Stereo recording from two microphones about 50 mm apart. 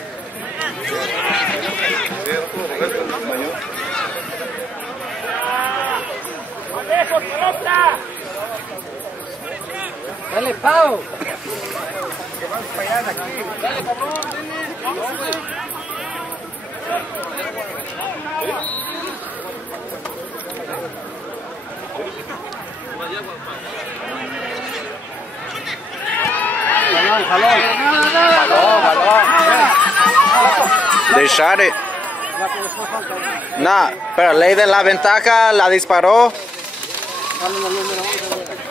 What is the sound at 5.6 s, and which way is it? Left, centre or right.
Sheep, right.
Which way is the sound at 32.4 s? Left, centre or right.
Right.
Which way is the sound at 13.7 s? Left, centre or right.
Left.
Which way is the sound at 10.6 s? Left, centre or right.
Centre.